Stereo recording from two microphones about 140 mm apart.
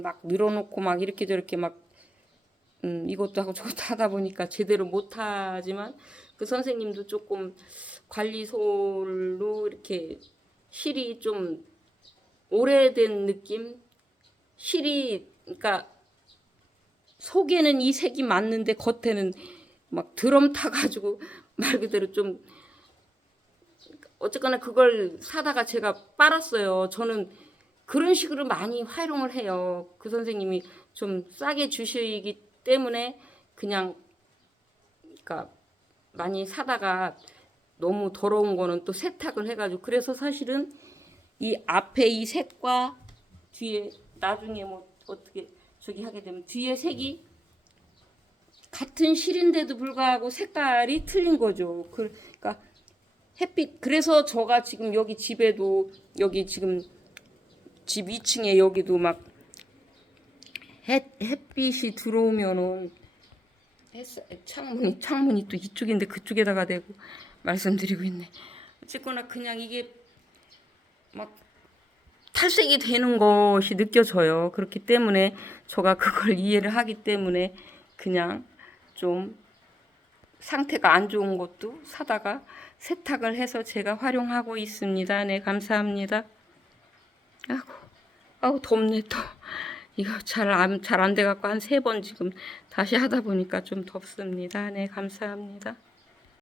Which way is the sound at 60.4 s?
Centre (ahead or behind).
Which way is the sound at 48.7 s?
5° right (ahead or behind).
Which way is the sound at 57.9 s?
Centre (ahead or behind).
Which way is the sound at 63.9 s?
40° left (ahead or behind).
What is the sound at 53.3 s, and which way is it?
Speech, centre (ahead or behind).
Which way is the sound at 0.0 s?
10° right (ahead or behind).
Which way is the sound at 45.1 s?
Centre (ahead or behind).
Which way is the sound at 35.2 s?
10° right (ahead or behind).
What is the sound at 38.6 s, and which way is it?
Speech, 10° right (ahead or behind).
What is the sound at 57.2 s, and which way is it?
Bird, 5° right (ahead or behind).